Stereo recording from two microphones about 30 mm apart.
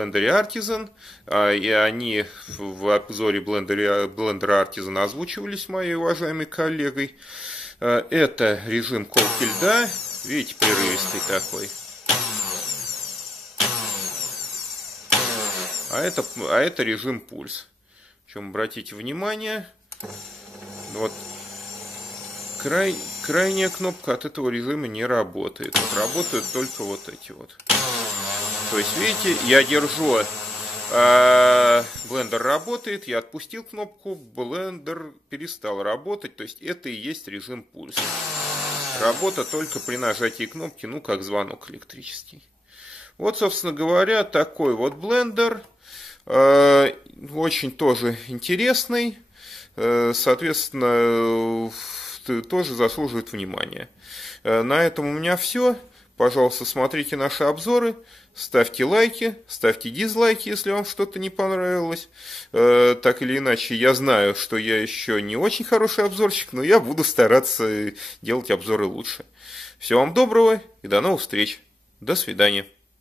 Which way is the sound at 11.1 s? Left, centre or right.
Centre.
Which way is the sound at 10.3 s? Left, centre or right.
Centre.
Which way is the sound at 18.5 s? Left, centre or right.
Centre.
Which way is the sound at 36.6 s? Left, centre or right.
Centre.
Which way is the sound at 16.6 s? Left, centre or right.
Right.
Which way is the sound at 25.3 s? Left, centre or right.
Centre.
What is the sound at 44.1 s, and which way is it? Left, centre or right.
Speech, right.